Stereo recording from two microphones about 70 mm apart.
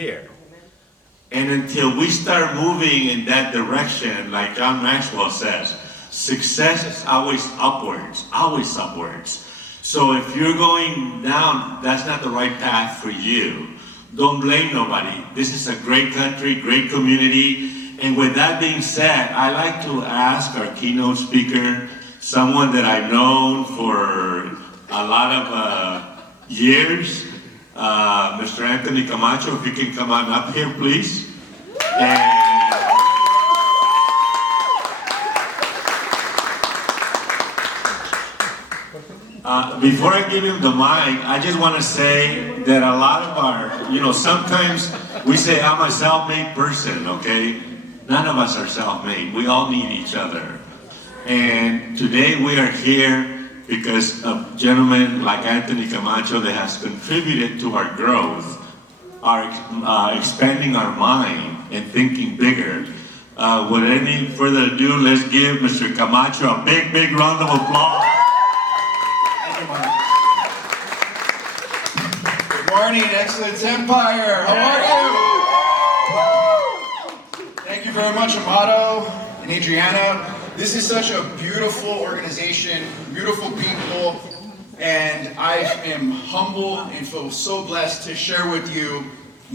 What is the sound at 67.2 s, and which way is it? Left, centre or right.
Speech, left.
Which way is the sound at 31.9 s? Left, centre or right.
Left.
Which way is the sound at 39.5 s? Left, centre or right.
Left.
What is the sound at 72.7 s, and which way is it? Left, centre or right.
A man's voice, left.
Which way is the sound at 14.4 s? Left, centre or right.
Left.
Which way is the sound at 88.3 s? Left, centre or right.
Right.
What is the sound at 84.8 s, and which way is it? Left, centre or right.
A man's voice, left.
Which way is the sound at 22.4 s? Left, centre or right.
Left.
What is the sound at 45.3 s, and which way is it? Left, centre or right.
A man's voice, left.